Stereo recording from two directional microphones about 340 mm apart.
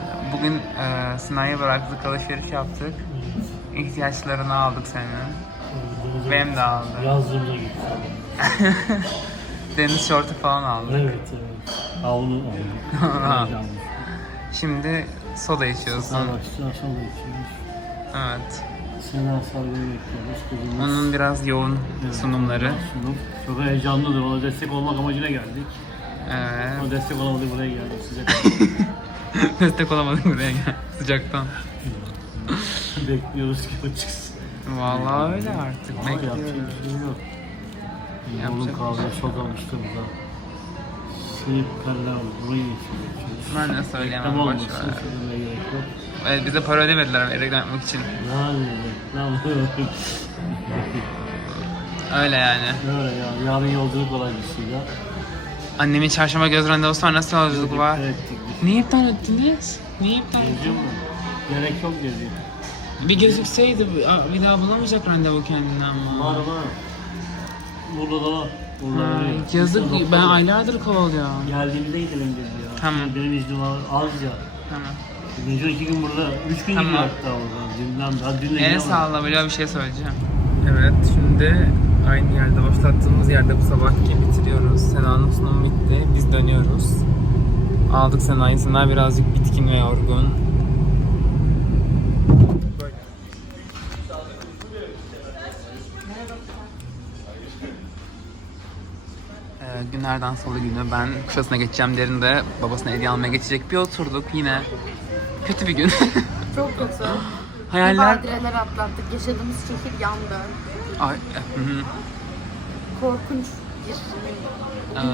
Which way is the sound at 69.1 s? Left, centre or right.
Centre.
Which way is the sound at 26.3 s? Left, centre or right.
Centre.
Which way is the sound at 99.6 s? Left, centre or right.
Centre.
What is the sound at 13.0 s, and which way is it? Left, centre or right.
A man's voice, centre.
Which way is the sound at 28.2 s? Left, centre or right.
Centre.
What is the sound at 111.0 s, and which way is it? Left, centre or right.
Speech, centre.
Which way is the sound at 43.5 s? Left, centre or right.
Centre.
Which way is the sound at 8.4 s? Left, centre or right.
Centre.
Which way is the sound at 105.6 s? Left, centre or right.
Centre.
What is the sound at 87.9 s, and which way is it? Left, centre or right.
Speech, centre.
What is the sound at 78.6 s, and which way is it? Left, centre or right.
Speech, centre.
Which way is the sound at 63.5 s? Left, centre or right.
Centre.